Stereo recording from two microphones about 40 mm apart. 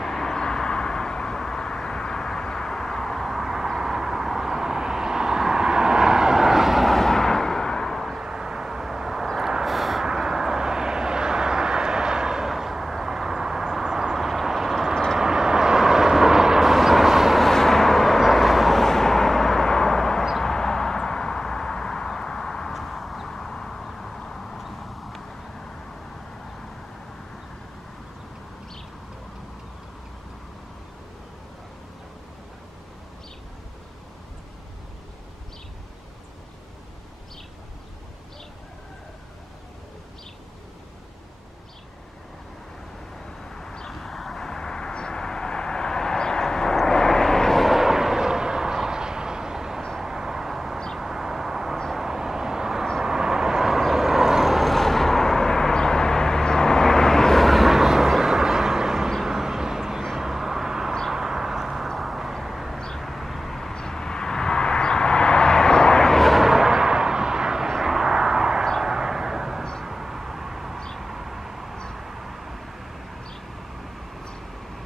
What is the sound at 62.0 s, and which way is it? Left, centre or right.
Vehicle, centre.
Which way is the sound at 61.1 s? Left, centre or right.
Centre.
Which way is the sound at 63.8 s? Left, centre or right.
Centre.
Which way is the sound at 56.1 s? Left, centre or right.
Centre.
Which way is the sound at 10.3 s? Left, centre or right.
Centre.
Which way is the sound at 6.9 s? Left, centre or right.
Centre.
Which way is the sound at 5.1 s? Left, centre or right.
Centre.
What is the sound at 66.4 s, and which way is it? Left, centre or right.
Vehicle, centre.